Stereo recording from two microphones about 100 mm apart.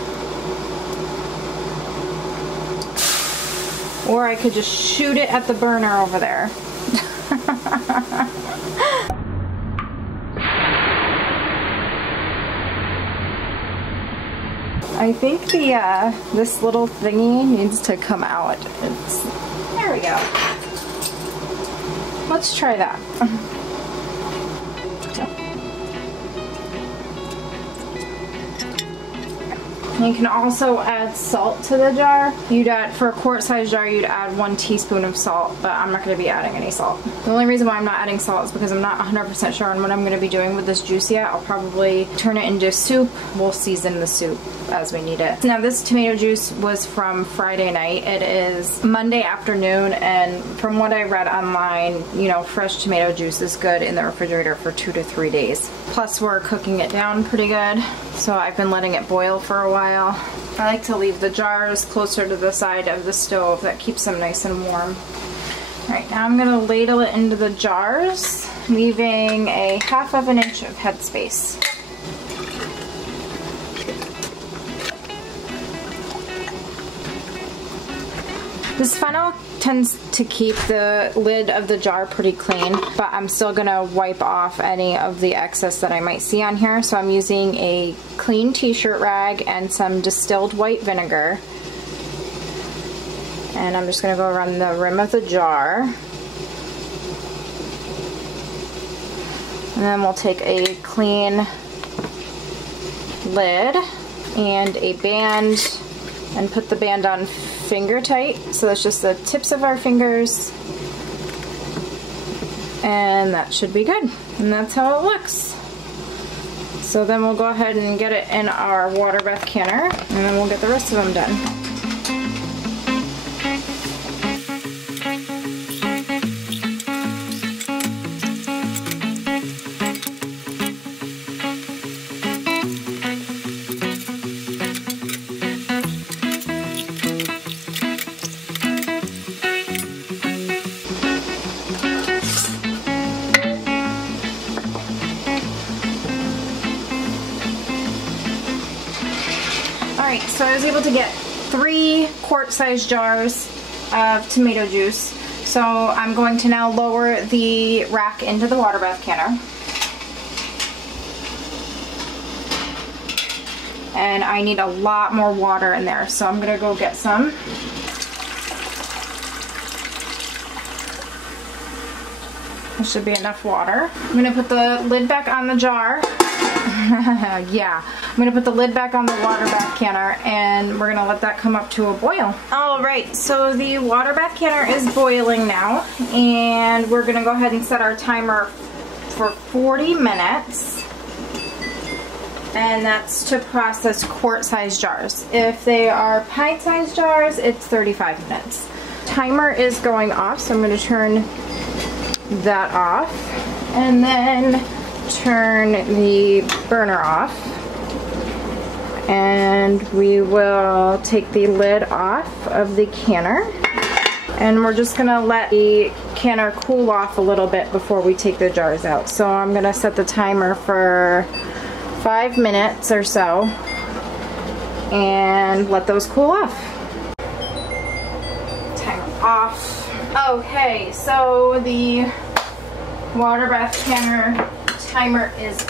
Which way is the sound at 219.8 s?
5° left (ahead or behind).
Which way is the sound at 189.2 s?
20° right (ahead or behind).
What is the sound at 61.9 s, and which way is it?
Speech, 55° right (ahead or behind).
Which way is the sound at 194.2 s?
35° right (ahead or behind).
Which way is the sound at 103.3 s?
40° right (ahead or behind).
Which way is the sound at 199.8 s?
20° right (ahead or behind).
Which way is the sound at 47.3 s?
65° right (ahead or behind).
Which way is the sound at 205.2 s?
Centre (ahead or behind).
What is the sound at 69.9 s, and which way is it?
Speech, 50° right (ahead or behind).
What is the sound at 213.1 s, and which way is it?
Speech, centre (ahead or behind).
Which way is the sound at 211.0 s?
10° left (ahead or behind).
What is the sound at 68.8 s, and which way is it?
Dishes, 25° right (ahead or behind).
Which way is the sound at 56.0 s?
55° right (ahead or behind).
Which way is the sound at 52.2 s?
60° right (ahead or behind).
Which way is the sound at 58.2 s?
50° right (ahead or behind).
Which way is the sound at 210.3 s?
10° left (ahead or behind).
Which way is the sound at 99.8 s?
35° right (ahead or behind).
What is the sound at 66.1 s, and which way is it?
Speech, 45° right (ahead or behind).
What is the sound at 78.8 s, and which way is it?
A woman's voice, 55° right (ahead or behind).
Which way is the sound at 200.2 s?
40° right (ahead or behind).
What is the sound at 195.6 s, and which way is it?
Speech, 20° right (ahead or behind).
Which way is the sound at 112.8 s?
45° right (ahead or behind).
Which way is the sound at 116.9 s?
45° right (ahead or behind).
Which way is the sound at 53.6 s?
40° right (ahead or behind).